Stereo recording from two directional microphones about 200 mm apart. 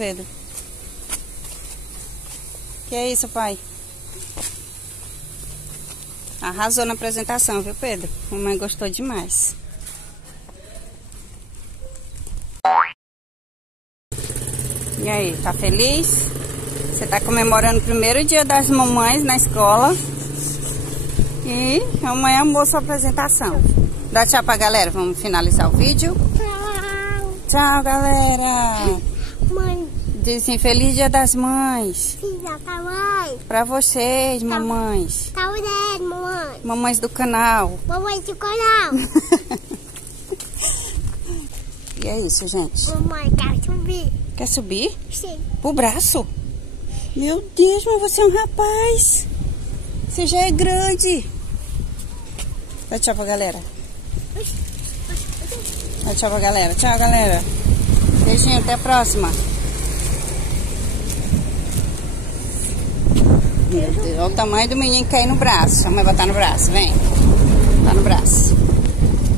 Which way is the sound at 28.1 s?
25° left (ahead or behind).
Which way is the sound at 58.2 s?
10° left (ahead or behind).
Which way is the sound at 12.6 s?
Centre (ahead or behind).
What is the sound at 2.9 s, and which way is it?
Speech, centre (ahead or behind).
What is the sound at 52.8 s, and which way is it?
Speech, 30° left (ahead or behind).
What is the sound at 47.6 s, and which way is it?
Speech, 30° left (ahead or behind).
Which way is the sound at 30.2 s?
5° left (ahead or behind).